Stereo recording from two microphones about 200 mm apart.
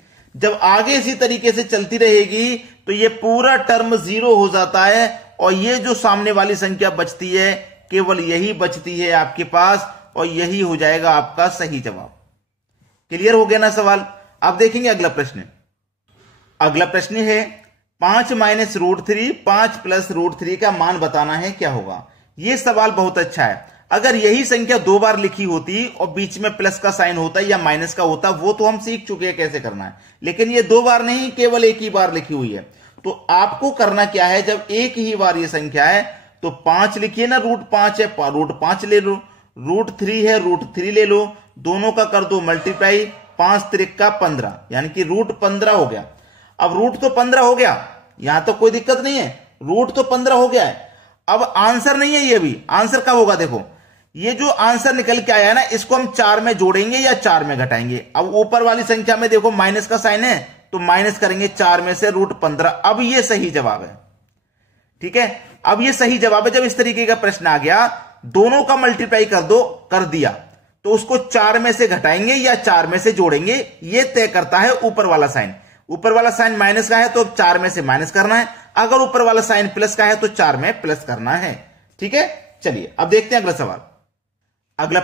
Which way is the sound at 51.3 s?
15° left (ahead or behind).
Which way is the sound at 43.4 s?
20° left (ahead or behind).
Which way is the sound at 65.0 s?
15° left (ahead or behind).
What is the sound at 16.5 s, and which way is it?
A man's voice, 15° left (ahead or behind).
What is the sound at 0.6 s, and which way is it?
A man's voice, 20° left (ahead or behind).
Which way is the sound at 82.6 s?
20° left (ahead or behind).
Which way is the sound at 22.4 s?
15° left (ahead or behind).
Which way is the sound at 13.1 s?
20° left (ahead or behind).